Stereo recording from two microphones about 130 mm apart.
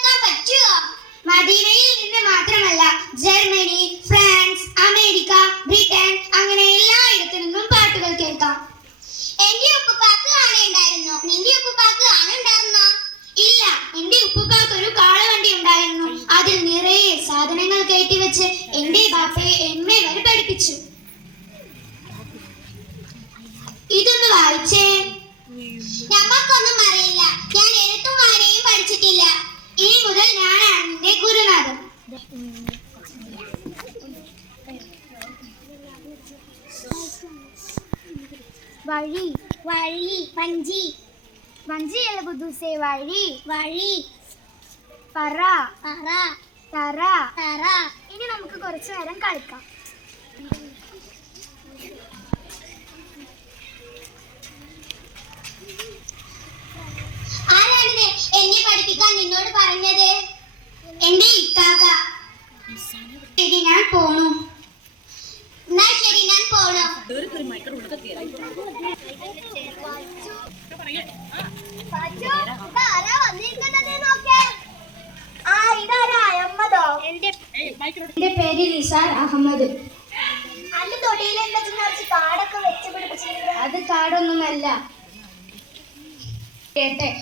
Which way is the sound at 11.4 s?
90° right.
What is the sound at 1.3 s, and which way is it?
Child singing, 90° right.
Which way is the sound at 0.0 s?
90° right.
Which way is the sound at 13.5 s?
35° right (ahead or behind).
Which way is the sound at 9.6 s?
90° right.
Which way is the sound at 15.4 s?
35° right (ahead or behind).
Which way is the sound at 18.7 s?
30° right (ahead or behind).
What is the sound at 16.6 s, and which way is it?
Child singing, 35° right (ahead or behind).